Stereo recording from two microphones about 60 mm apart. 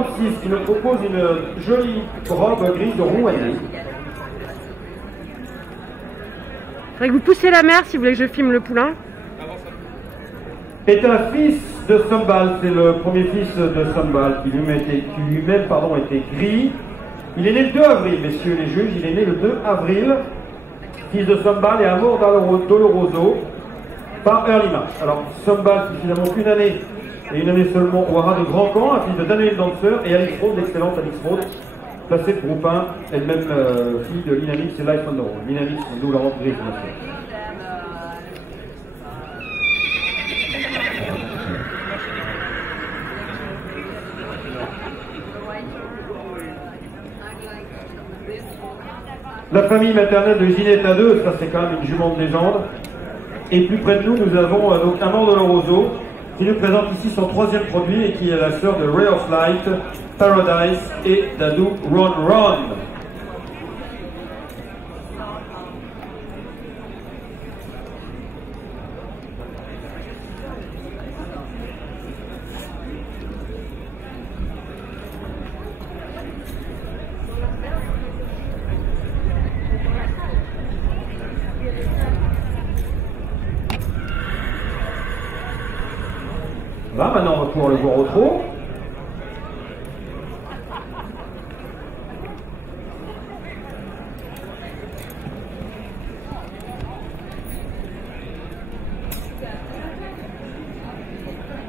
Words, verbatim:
qui nous propose une jolie robe grise rouennée. Faudrait que vous poussiez la mère si vous voulez que je filme le poulain. Est un fils de Sambal, c'est le premier fils de Sambal qui lui-même était, lui-même, pardon, était gris. Il est né le deux avril, messieurs les juges, il est né le deux avril, fils de Sambal et Amor Doloroso par Early March. Alors Sambal qui finalement qu'une année et une année seulement au haras de Grand Camp, un fils de Daniel Dancer et Alix Rode, l'excellente Alix Rode, placée de groupe un, elle-même euh, fille de Linamix et Life on the Road. Linamix, nous la robe grise, monsieur. La famille maternelle de Ginette à deux, ça c'est quand même une jument de légende. Et plus près de nous, nous avons euh, donc Amor Doloroso, qui nous présente ici son troisième produit et qui est la sœur de Ray of Light, Paradise et Dadu Ron Ron. Là, maintenant, on va pouvoir le voir au trot.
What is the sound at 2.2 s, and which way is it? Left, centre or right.
A man's voice, centre.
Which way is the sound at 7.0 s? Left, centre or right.
Left.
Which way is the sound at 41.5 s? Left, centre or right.
Left.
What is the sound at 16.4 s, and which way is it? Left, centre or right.
Speech, left.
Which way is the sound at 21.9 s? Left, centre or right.
Left.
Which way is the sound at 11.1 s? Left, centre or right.
Left.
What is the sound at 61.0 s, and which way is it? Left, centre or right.
A man's voice, left.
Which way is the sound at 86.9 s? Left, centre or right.
Left.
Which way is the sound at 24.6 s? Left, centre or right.
Left.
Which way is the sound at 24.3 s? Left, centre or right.
Left.